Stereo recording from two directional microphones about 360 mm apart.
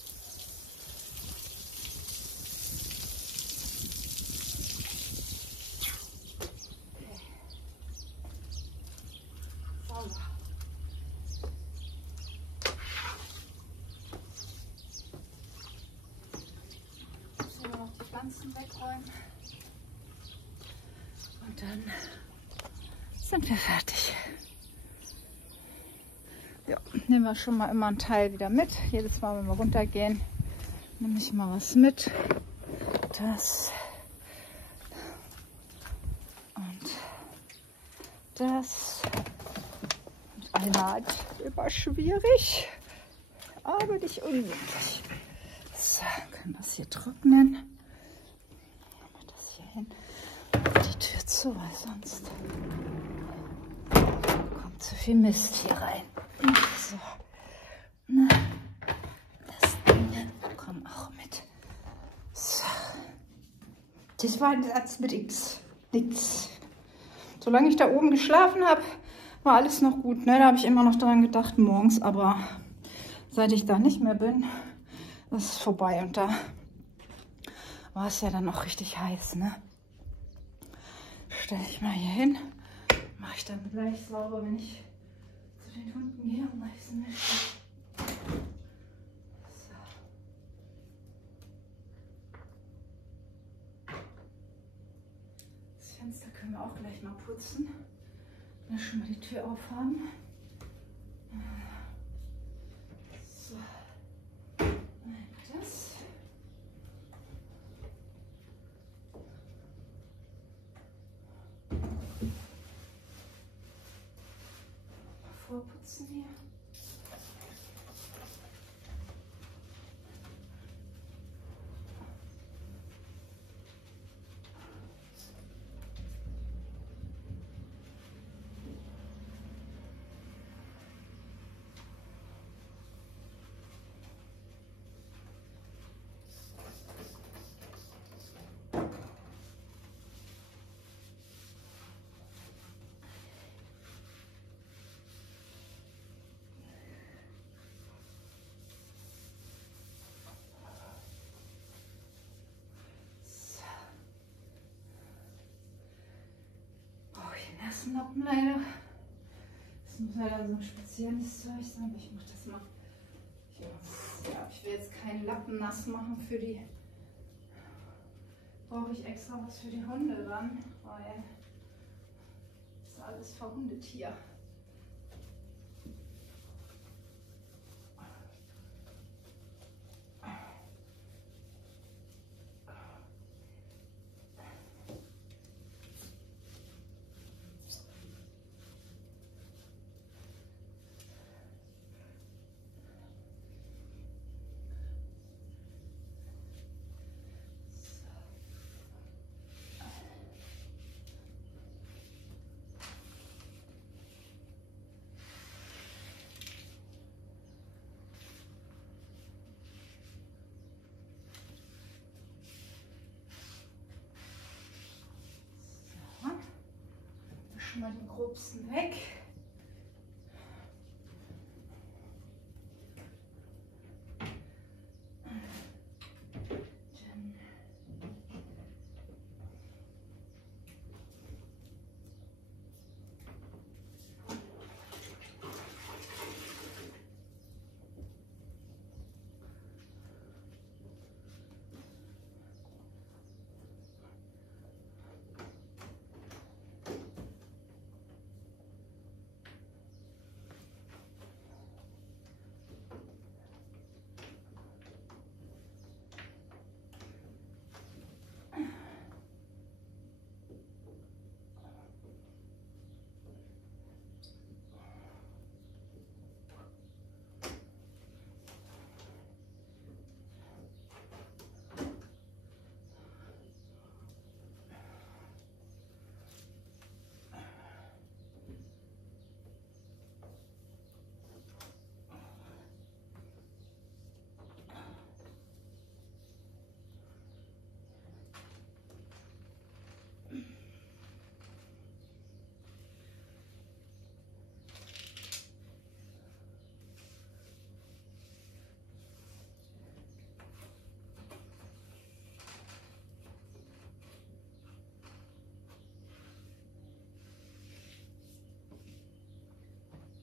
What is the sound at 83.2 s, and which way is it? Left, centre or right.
A woman's voice, centre.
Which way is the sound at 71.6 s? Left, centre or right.
Centre.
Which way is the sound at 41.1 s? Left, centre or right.
Centre.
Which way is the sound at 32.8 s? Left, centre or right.
Left.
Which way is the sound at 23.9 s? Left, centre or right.
Left.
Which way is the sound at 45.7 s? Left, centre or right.
Centre.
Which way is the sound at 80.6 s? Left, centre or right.
Centre.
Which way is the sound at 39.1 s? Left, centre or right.
Centre.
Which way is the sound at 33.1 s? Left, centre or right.
Centre.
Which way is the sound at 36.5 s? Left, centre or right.
Centre.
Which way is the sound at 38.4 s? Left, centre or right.
Centre.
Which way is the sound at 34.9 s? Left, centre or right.
Centre.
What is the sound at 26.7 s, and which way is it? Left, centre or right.
Speech, left.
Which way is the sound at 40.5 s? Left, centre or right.
Centre.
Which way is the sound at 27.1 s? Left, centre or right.
Centre.